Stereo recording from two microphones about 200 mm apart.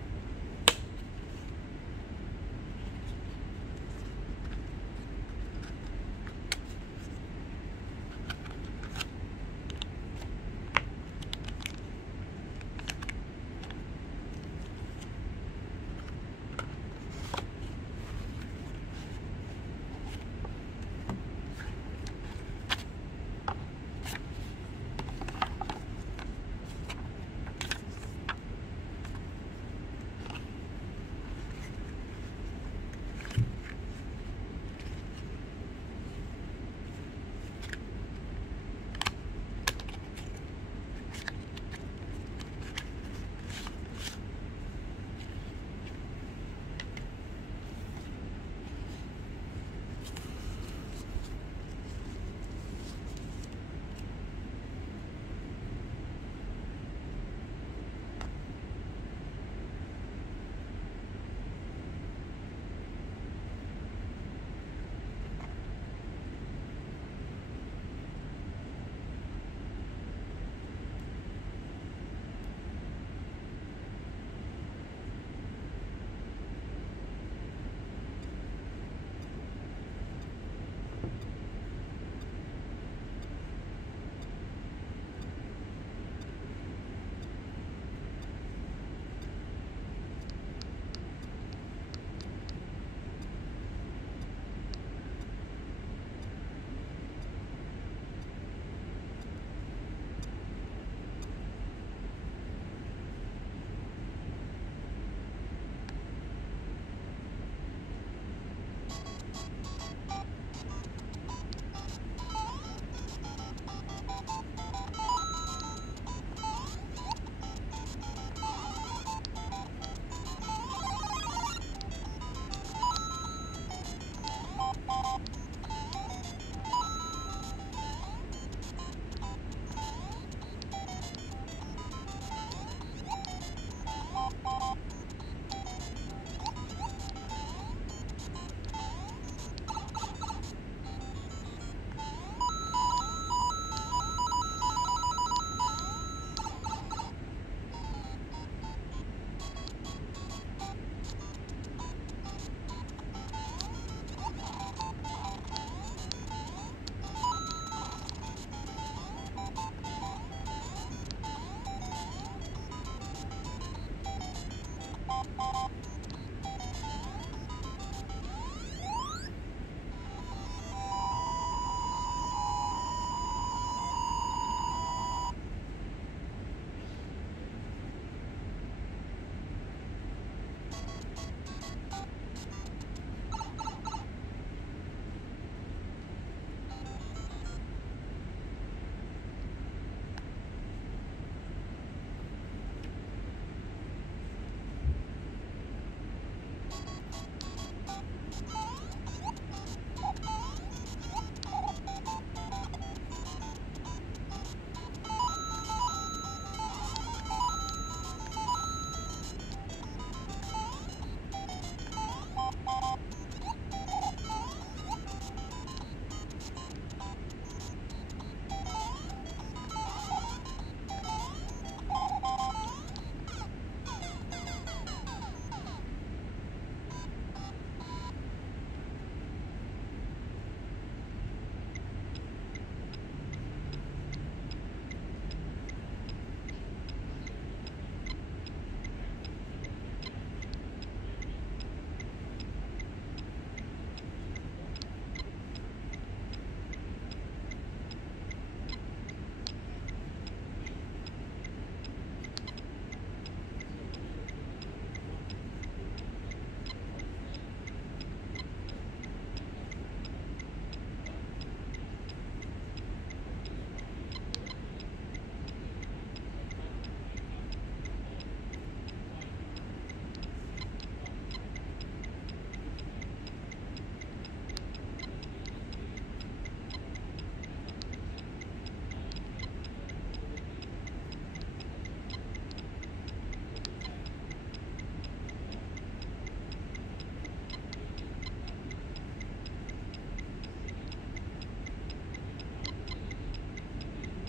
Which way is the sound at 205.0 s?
30° right (ahead or behind).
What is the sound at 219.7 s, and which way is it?
Music, 30° right (ahead or behind).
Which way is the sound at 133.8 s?
30° right (ahead or behind).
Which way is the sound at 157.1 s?
30° right (ahead or behind).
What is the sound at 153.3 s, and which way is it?
Music, 30° right (ahead or behind).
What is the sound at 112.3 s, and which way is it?
Music, 25° right (ahead or behind).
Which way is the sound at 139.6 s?
30° right (ahead or behind).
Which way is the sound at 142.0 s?
30° right (ahead or behind).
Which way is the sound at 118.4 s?
30° right (ahead or behind).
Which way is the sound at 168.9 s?
30° right (ahead or behind).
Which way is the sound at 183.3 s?
30° right (ahead or behind).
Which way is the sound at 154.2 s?
25° right (ahead or behind).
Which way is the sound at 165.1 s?
30° right (ahead or behind).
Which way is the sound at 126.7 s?
30° right (ahead or behind).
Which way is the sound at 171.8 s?
30° right (ahead or behind).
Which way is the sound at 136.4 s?
30° right (ahead or behind).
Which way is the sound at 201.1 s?
30° right (ahead or behind).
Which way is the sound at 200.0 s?
30° right (ahead or behind).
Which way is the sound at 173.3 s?
30° right (ahead or behind).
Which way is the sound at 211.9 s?
30° right (ahead or behind).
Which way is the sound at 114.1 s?
25° right (ahead or behind).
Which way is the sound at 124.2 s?
30° right (ahead or behind).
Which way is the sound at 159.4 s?
30° right (ahead or behind).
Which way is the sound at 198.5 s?
30° right (ahead or behind).